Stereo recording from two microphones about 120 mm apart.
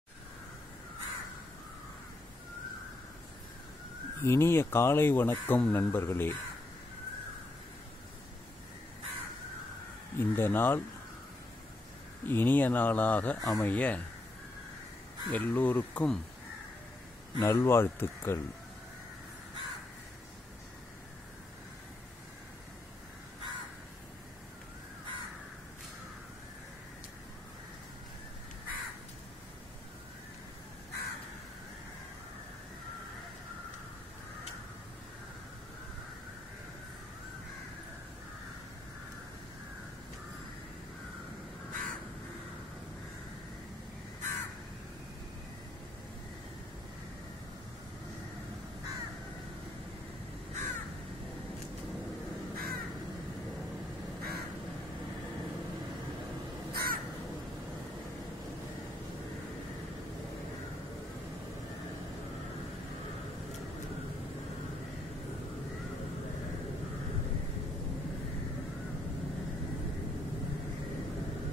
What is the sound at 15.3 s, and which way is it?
Speech, 15° left (ahead or behind).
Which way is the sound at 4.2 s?
20° left (ahead or behind).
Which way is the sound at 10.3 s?
20° left (ahead or behind).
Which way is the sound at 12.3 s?
15° left (ahead or behind).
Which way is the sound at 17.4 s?
25° left (ahead or behind).